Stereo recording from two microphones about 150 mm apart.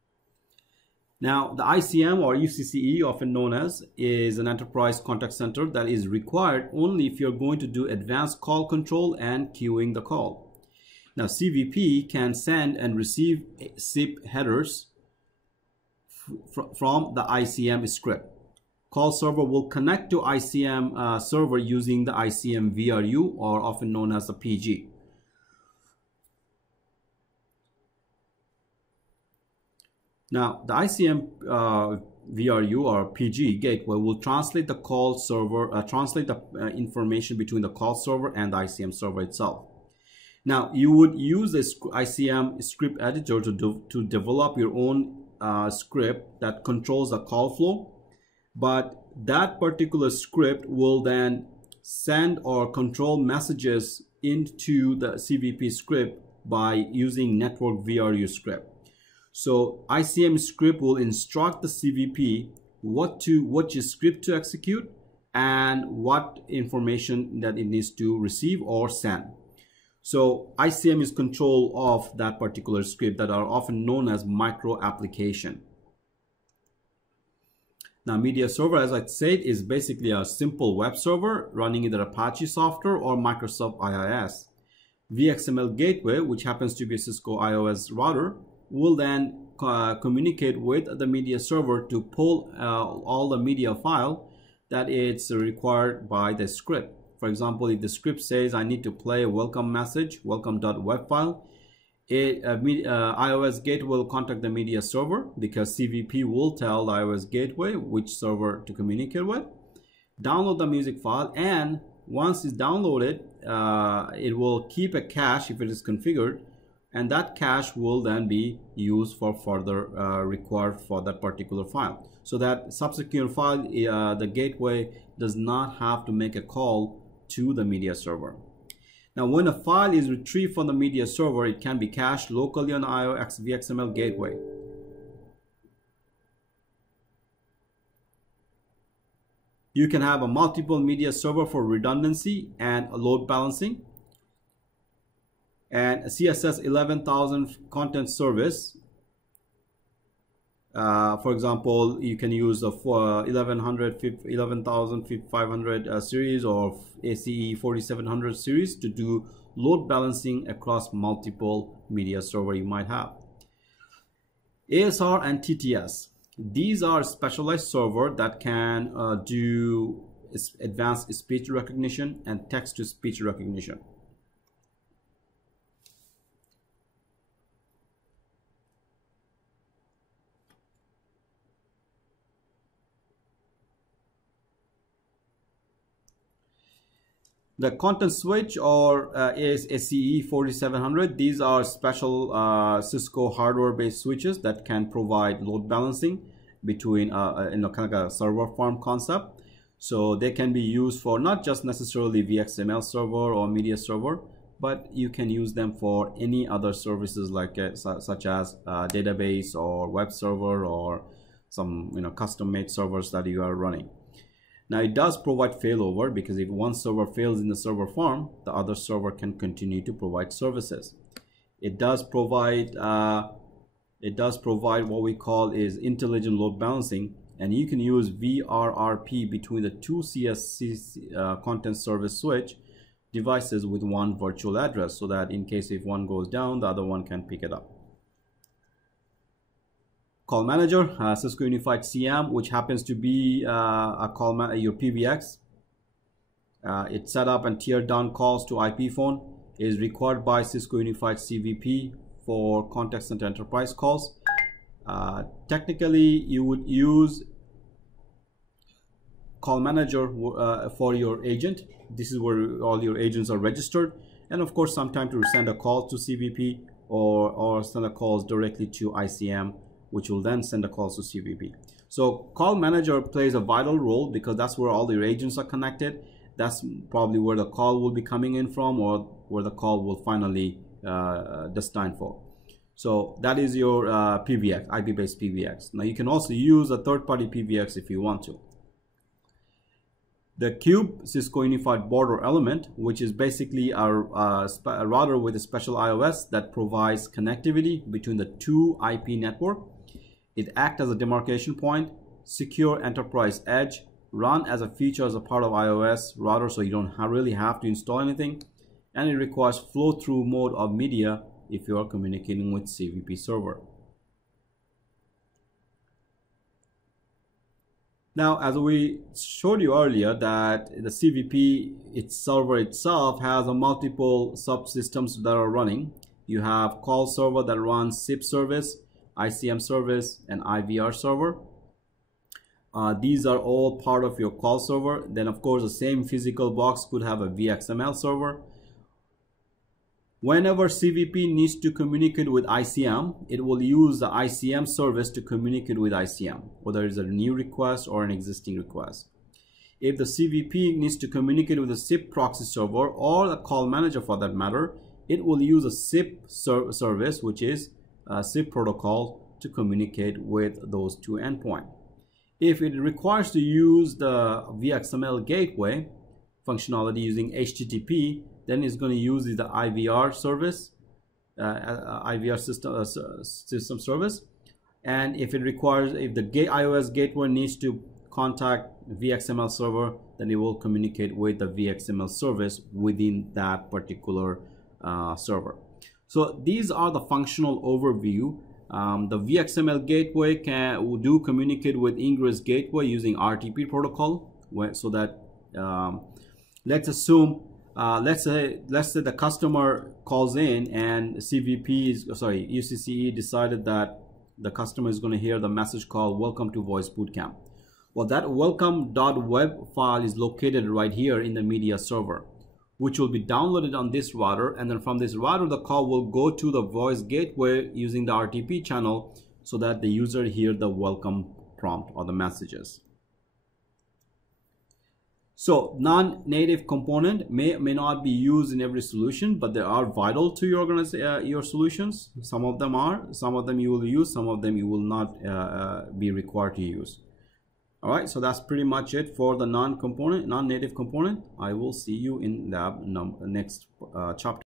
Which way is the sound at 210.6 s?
25° right (ahead or behind).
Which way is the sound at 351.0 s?
15° right (ahead or behind).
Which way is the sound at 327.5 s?
20° right (ahead or behind).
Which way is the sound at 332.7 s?
20° right (ahead or behind).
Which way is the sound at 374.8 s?
20° right (ahead or behind).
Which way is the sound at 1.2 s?
20° right (ahead or behind).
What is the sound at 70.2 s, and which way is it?
Speech, 20° right (ahead or behind).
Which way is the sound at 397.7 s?
20° right (ahead or behind).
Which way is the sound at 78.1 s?
20° right (ahead or behind).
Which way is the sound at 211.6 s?
15° right (ahead or behind).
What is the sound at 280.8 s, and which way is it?
Speech, 20° right (ahead or behind).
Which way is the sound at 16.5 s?
20° right (ahead or behind).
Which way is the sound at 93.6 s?
20° right (ahead or behind).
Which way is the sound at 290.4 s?
15° right (ahead or behind).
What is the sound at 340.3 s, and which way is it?
Speech, 20° right (ahead or behind).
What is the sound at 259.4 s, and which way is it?
Speech, 20° right (ahead or behind).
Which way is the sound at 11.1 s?
20° right (ahead or behind).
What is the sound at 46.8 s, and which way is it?
Speech, 15° right (ahead or behind).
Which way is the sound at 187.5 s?
15° right (ahead or behind).